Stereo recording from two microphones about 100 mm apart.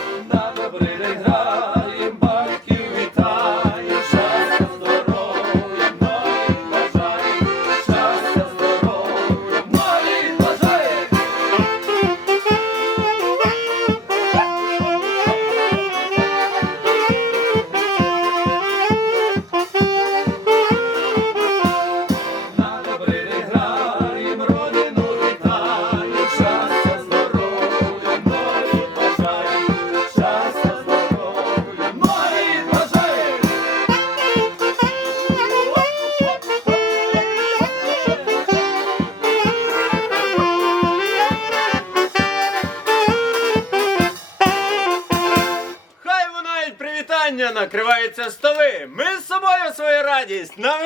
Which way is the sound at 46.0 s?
5° left (ahead or behind).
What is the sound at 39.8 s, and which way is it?
Music, 10° right (ahead or behind).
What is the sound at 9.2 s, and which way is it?
Music, 35° right (ahead or behind).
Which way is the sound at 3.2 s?
45° right (ahead or behind).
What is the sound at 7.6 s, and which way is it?
Accordion, 35° right (ahead or behind).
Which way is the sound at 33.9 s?
40° right (ahead or behind).